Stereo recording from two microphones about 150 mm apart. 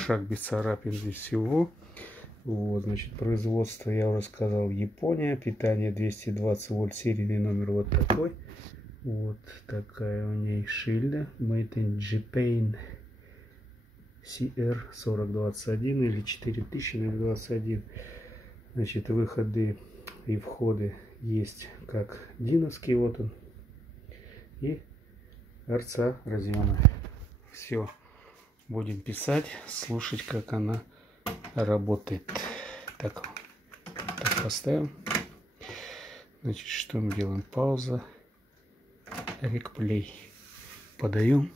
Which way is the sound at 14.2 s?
25° left (ahead or behind).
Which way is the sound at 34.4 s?
Centre (ahead or behind).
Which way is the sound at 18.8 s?
20° left (ahead or behind).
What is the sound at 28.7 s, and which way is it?
Speech, 5° left (ahead or behind).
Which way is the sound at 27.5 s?
15° left (ahead or behind).